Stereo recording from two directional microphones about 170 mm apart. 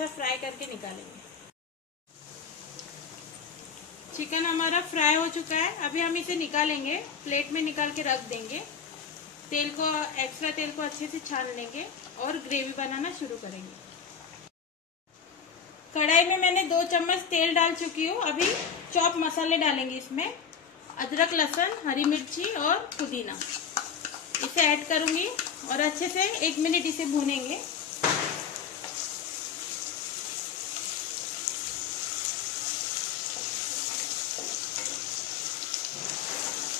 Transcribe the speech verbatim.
Fry करके निकालेंगे। Chicken हमारा फ्राई हो चुका है। अभी हम इसे निकालेंगे, प्लेट में निकाल के रख देंगे। तेल को एक्स्ट्रा तेल को अच्छे से छान लेंगे और ग्रेवी बनाना शुरू करेंगे। कढ़ाई में मैंने दो चम्मच तेल डाल चुकी हूँ। अभी चॉप मसाले डालेंगे इसमें, अदरक, लहसुन, हरी मिर्ची और पुदीना इसे ऐड करूंगी और अच्छे से एक मिनट इसे भूनेंगे।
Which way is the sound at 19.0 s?
45° left (ahead or behind).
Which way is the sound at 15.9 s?
45° left (ahead or behind).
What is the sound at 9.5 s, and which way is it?
A woman's voice, 50° left (ahead or behind).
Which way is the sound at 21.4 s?
50° left (ahead or behind).